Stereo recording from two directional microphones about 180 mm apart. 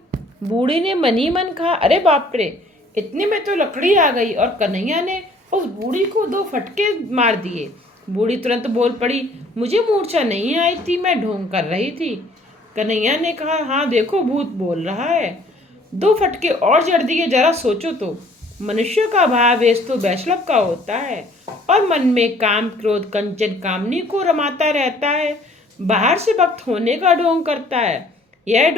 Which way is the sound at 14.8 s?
40° right (ahead or behind).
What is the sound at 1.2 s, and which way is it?
A woman's voice, 30° right (ahead or behind).